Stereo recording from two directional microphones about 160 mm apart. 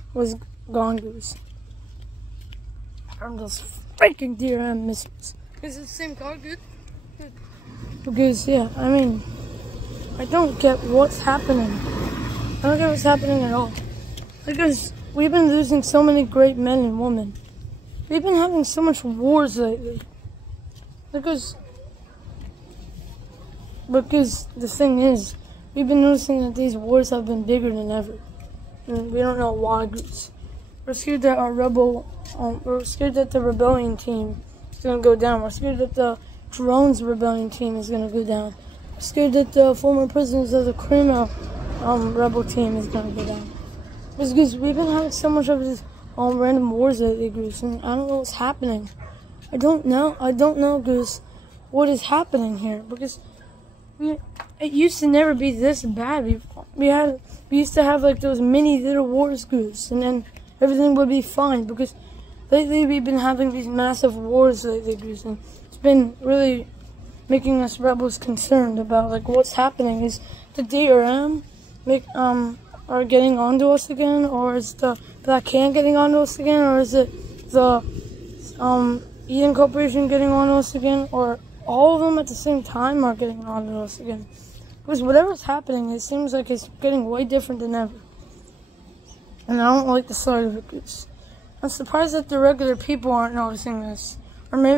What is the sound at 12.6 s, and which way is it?
Speech, 15° right (ahead or behind).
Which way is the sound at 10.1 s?
15° right (ahead or behind).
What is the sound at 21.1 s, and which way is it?
Speech, 30° right (ahead or behind).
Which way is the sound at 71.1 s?
30° right (ahead or behind).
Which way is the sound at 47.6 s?
25° right (ahead or behind).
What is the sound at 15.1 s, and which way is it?
Speech, 20° right (ahead or behind).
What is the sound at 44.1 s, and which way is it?
Speech, 30° right (ahead or behind).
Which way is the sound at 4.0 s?
10° right (ahead or behind).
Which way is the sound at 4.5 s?
25° right (ahead or behind).